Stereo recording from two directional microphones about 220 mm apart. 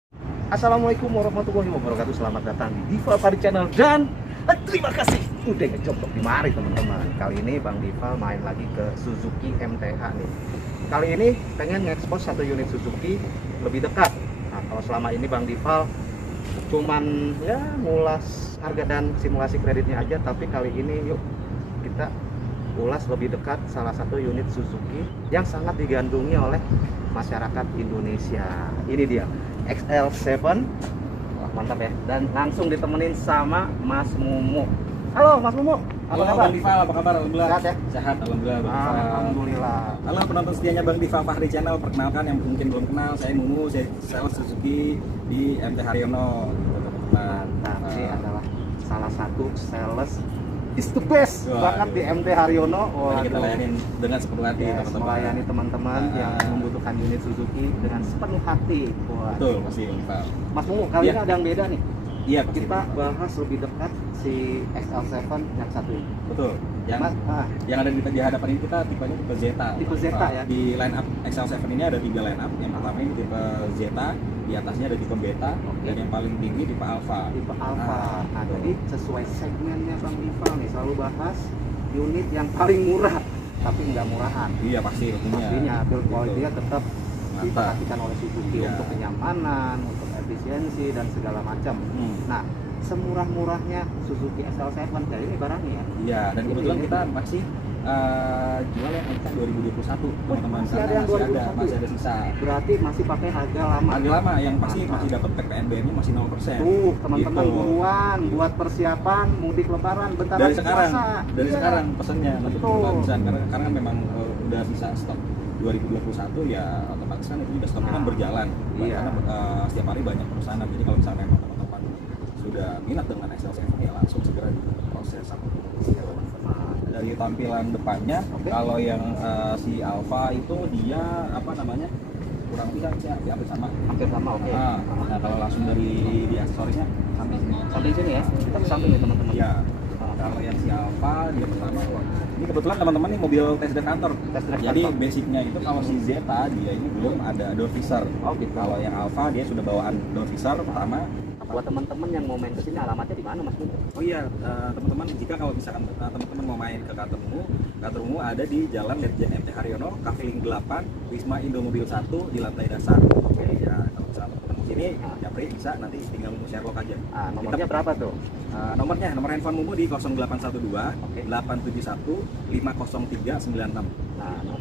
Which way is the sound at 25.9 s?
Centre (ahead or behind).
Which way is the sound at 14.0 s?
5° left (ahead or behind).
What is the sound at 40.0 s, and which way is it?
Speech, 15° left (ahead or behind).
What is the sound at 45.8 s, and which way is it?
Speech, 15° left (ahead or behind).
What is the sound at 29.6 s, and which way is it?
Speech, centre (ahead or behind).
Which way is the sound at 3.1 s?
Centre (ahead or behind).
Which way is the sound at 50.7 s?
10° right (ahead or behind).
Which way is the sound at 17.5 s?
5° left (ahead or behind).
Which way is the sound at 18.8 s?
5° left (ahead or behind).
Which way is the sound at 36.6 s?
20° left (ahead or behind).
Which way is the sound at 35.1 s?
15° right (ahead or behind).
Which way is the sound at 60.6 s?
15° right (ahead or behind).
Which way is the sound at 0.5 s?
Centre (ahead or behind).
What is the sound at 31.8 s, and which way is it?
Speech, 10° right (ahead or behind).